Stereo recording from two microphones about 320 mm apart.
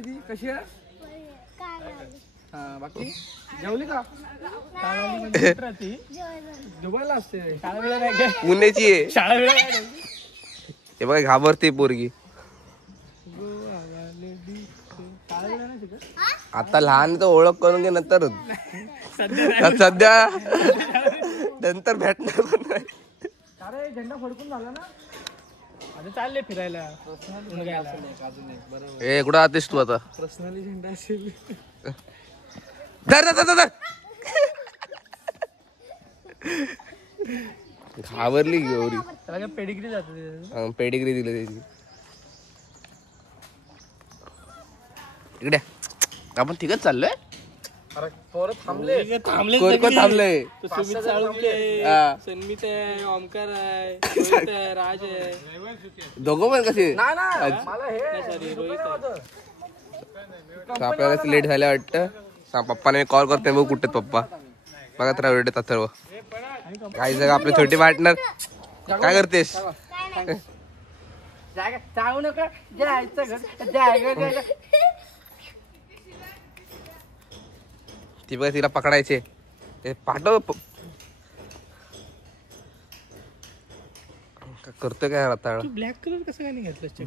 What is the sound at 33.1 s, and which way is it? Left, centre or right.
Goat, centre.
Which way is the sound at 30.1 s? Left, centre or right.
Right.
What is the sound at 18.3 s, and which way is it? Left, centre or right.
Speech, left.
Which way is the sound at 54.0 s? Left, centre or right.
Centre.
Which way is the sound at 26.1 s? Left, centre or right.
Centre.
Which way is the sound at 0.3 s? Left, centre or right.
Centre.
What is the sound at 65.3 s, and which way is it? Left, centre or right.
Speech, centre.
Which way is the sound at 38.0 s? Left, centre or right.
Centre.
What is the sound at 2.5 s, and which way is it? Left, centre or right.
Speech, centre.